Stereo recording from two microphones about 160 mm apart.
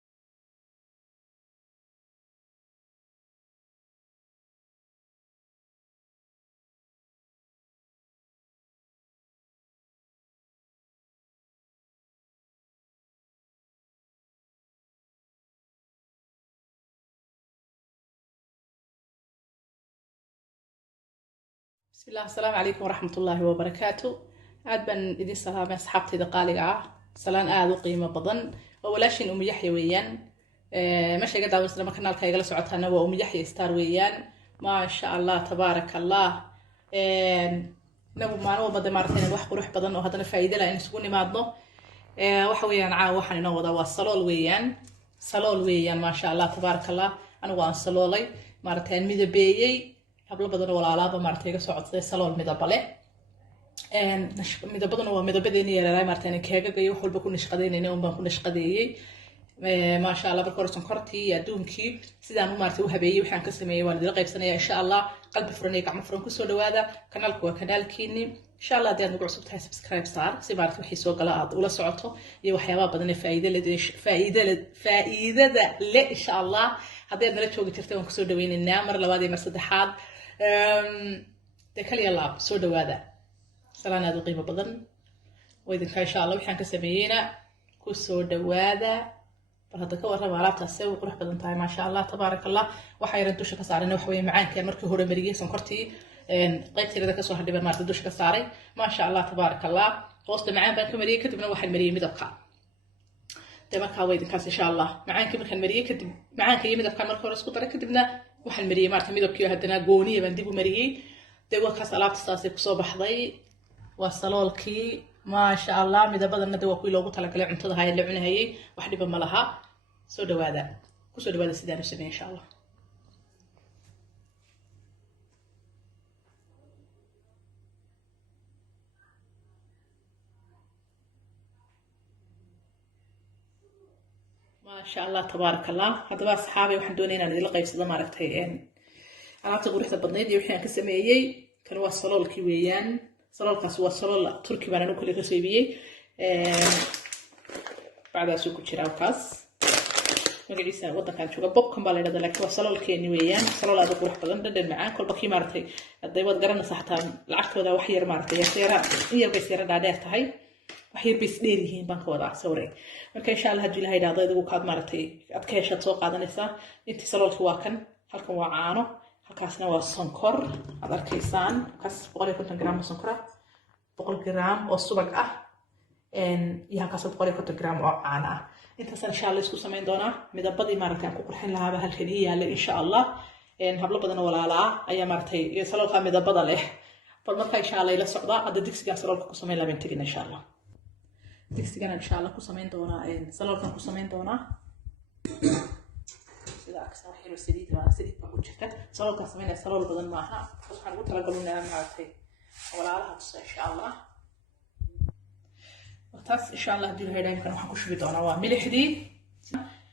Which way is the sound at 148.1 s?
45° right (ahead or behind).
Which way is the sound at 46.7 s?
30° left (ahead or behind).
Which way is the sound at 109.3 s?
35° left (ahead or behind).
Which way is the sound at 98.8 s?
40° left (ahead or behind).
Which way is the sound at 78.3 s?
35° left (ahead or behind).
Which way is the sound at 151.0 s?
50° right (ahead or behind).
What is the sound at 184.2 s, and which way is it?
Speech, 40° right (ahead or behind).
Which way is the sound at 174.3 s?
5° right (ahead or behind).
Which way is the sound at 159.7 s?
45° right (ahead or behind).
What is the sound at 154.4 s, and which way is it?
Speech, 45° right (ahead or behind).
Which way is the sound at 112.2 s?
40° left (ahead or behind).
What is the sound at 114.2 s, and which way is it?
Speech, 20° left (ahead or behind).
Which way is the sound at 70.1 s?
35° left (ahead or behind).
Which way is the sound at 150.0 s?
50° right (ahead or behind).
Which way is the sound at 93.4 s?
25° left (ahead or behind).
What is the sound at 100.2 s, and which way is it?
Speech, 40° left (ahead or behind).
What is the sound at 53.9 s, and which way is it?
A woman's voice, 35° left (ahead or behind).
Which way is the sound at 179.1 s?
45° right (ahead or behind).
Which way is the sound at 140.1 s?
65° right (ahead or behind).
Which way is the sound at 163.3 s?
55° right (ahead or behind).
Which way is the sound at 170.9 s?
25° right (ahead or behind).